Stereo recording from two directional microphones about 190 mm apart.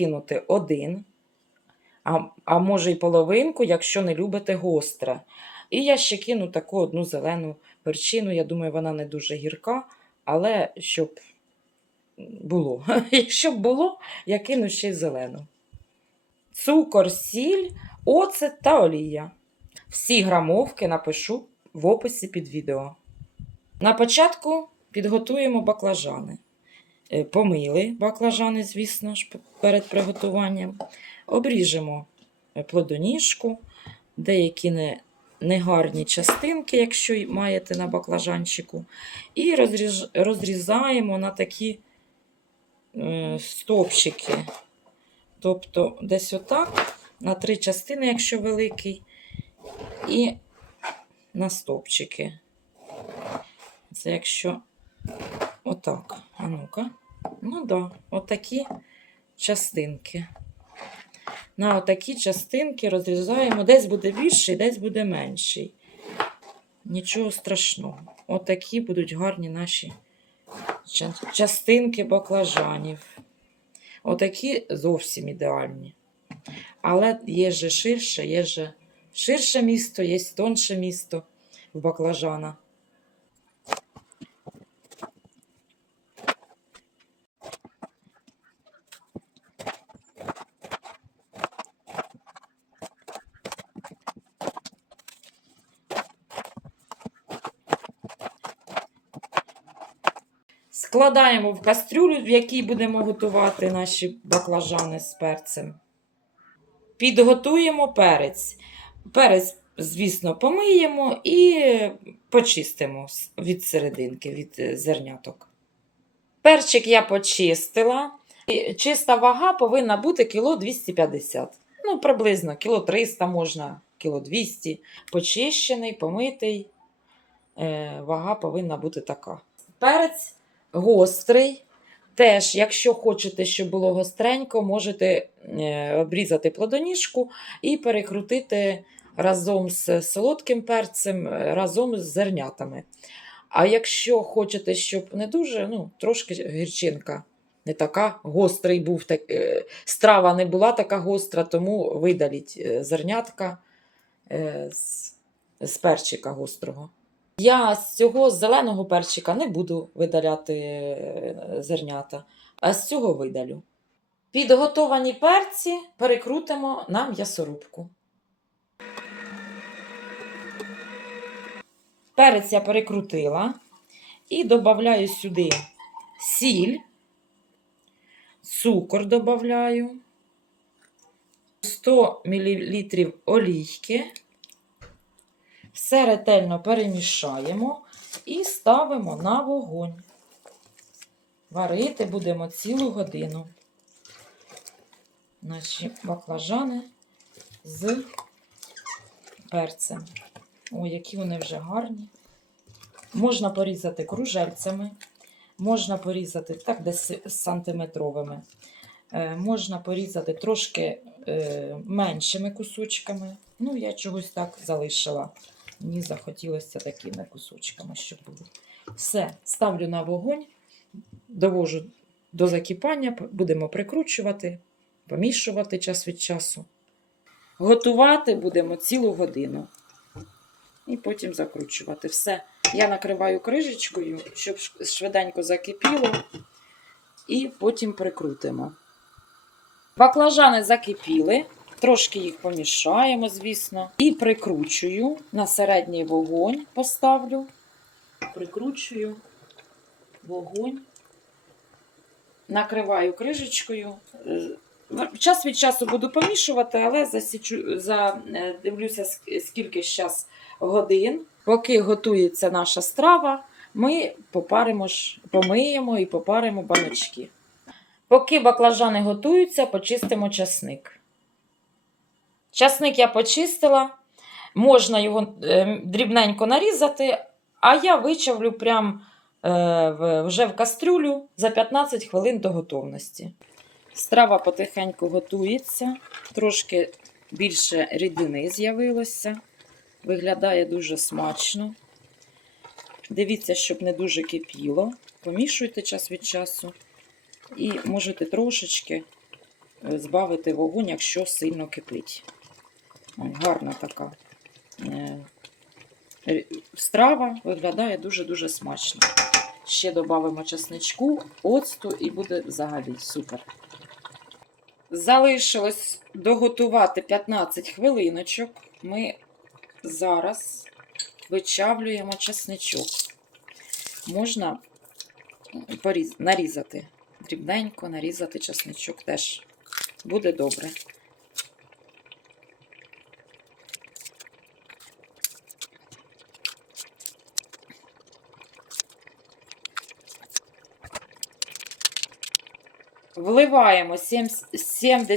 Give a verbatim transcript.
кинути один, а, а може і половинку, якщо не любите гостре. І я ще кину таку одну зелену перчину, я думаю, вона не дуже гірка, але щоб було. Якщо б було, я кину ще й зелену. Цукор, сіль, оцет та олія. Всі грамовки напишу в описі під відео. На початку підготуємо баклажани. Помили баклажани, звісно ж, перед приготуванням. Обріжемо плодоніжку, деякі не, негарні частинки, якщо маєте на баклажанчику. І розріж, розрізаємо на такі е, стовпчики. Тобто десь отак, на три частини, якщо великий, і на стовпчики. Це якщо отак. А ну-ка. Ну да, отакі частинки. На отакі частинки розрізаємо. Десь буде більший, десь буде менший. Нічого страшного. Отакі будуть гарні наші частинки баклажанів. Отакі зовсім ідеальні. Але є же ширше, є же ширше місто, є тонше місто в баклажана. Складаємо в кастрюлю, в якій будемо готувати наші баклажани з перцем. Підготуємо перець. Перець, звісно, помиємо і почистимо від серединки, від зерняток. Перчик я почистила. Чиста вага повинна бути кіло двісті п'ятдесят. Ну, приблизно кіло триста можна, кіло двісті. Почищений, помитий. Вага повинна бути така. Перець гострий. Теж, якщо хочете, щоб було гостренько, можете обрізати плодоніжку і перекрутити разом з солодким перцем, разом з зернятами. А якщо хочете, щоб не дуже, ну, трошки гірчинка не така гострий був, так, страва не була така гостра, тому видаліть зернятка з, з перчика гострого. Я з цього зеленого перчика не буду видаляти зернята, а з цього видалю. Підготовані перці перекрутимо на м'ясорубку. Перець я перекрутила і додаю сюди сіль, цукор додаю, сто мілілітрів олійки. Все ретельно перемішаємо і ставимо на вогонь. Варити будемо цілу годину. Наші баклажани з перцем. Ой, які вони вже гарні. Можна порізати кружельцями, можна порізати так десь сантиметровими, можна порізати трошки меншими кусочками. Ну, я чогось так залишила. Мені захотілося такими кусочками, щоб було. Все, ставлю на вогонь, довожу до закипання, будемо прикручувати, помішувати час від часу. Готувати будемо цілу годину. І потім закручувати. Все. Я накриваю кришечкою, щоб швиденько закипіло. І потім прикрутимо. Баклажани закипіли. Трошки їх помішаємо, звісно. І прикручую. На середній вогонь поставлю. Прикручую вогонь. Накриваю кришечкою. Час від часу буду помішувати, але засічу, задивлюся, скільки зараз годин. Поки готується наша страва, ми попаримо, помиємо і попаримо баночки. Поки баклажани готуються, почистимо часник. Часник я почистила, можна його дрібненько нарізати, а я вичавлю прямо вже в кастрюлю за п'ятнадцять хвилин до готовності. Страва потихеньку готується, трошки більше рідини з'явилося. Виглядає дуже смачно. Дивіться, щоб не дуже кипіло. Помішуйте час від часу. І можете трошечки збавити вогонь, якщо сильно кипить. Ой, гарна така страва, виглядає дуже-дуже смачно. Ще додамо чесничку, оцту і буде взагалі супер. Залишилось доготувати п'ятнадцять хвилиночок. Ми зараз вичавлюємо чесничок. Можна поріз... нарізати, дрібненько нарізати чесничок теж. Буде добре. Вливаємо сімдесят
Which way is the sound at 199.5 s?
30° right (ahead or behind).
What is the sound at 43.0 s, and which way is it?
Speech, 55° right (ahead or behind).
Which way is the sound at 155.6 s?
20° right (ahead or behind).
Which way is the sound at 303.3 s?
40° left (ahead or behind).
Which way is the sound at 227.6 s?
45° left (ahead or behind).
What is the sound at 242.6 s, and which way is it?
Speech, 35° left (ahead or behind).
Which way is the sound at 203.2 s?
25° right (ahead or behind).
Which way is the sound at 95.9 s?
10° right (ahead or behind).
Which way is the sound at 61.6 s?
55° right (ahead or behind).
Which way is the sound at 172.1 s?
45° right (ahead or behind).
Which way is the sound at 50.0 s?
55° right (ahead or behind).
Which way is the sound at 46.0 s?
55° right (ahead or behind).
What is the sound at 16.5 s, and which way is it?
Speech, 10° right (ahead or behind).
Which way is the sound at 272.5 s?
Centre (ahead or behind).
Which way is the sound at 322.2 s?
45° left (ahead or behind).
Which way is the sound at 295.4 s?
45° left (ahead or behind).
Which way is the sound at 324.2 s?
45° left (ahead or behind).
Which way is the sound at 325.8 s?
45° left (ahead or behind).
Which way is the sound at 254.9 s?
35° left (ahead or behind).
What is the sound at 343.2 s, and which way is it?
Speech, 35° left (ahead or behind).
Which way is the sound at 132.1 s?
5° right (ahead or behind).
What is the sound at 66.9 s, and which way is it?
Speech, 55° right (ahead or behind).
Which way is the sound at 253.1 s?
50° left (ahead or behind).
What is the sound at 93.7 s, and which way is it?
Clip-clop, centre (ahead or behind).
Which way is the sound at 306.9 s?
45° left (ahead or behind).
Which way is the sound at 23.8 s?
40° right (ahead or behind).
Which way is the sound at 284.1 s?
40° left (ahead or behind).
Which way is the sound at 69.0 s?
55° right (ahead or behind).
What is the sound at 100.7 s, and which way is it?
A woman's voice, 50° right (ahead or behind).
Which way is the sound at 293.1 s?
35° left (ahead or behind).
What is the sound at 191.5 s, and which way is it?
Speech, 25° right (ahead or behind).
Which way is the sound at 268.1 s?
10° right (ahead or behind).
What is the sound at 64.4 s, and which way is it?
Speech, 55° right (ahead or behind).